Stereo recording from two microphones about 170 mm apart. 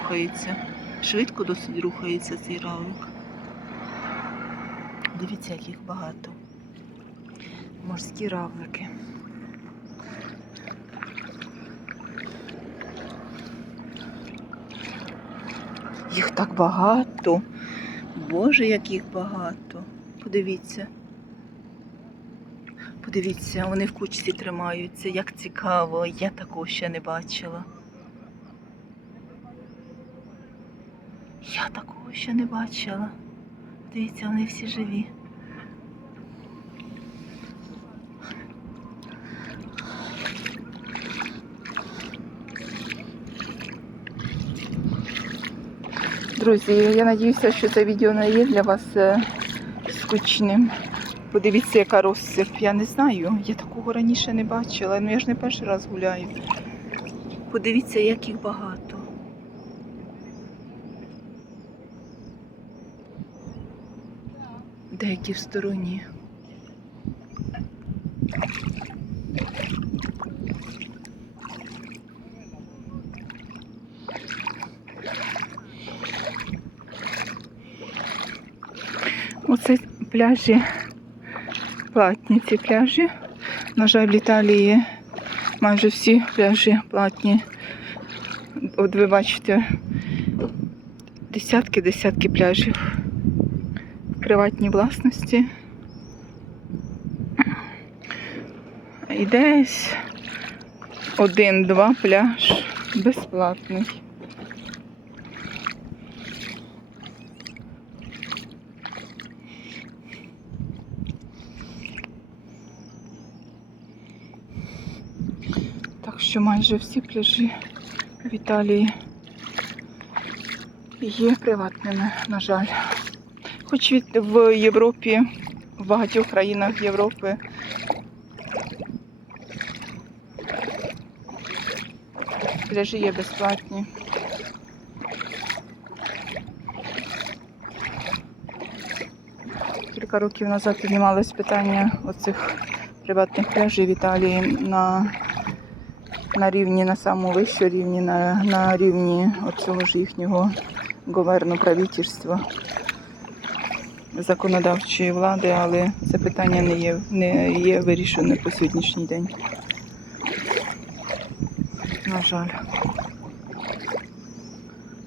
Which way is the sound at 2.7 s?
35° right (ahead or behind).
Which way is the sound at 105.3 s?
65° right (ahead or behind).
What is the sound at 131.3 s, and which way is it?
Rowboat, 70° right (ahead or behind).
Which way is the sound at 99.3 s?
10° left (ahead or behind).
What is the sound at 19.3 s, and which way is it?
Speech, 20° left (ahead or behind).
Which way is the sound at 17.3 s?
50° left (ahead or behind).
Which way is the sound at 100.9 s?
75° right (ahead or behind).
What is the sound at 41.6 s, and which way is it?
Drip, 70° right (ahead or behind).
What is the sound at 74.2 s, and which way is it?
Trickle, 60° right (ahead or behind).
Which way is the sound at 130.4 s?
60° right (ahead or behind).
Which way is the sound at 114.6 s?
30° left (ahead or behind).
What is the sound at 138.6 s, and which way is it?
Boat, 70° right (ahead or behind).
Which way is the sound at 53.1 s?
30° right (ahead or behind).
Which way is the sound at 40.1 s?
65° right (ahead or behind).